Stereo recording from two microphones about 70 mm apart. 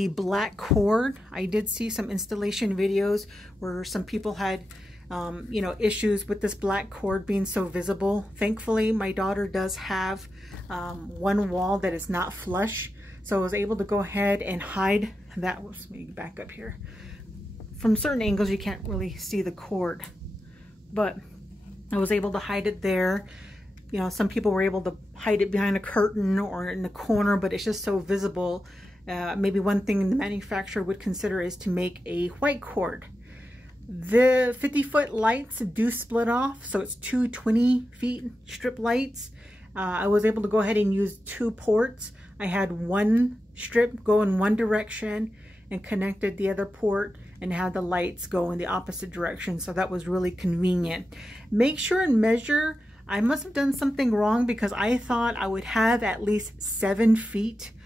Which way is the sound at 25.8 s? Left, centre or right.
Centre.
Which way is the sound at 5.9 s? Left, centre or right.
Centre.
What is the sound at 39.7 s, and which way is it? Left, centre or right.
Speech, right.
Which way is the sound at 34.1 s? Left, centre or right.
Right.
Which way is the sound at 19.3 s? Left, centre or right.
Centre.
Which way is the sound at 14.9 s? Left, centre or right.
Centre.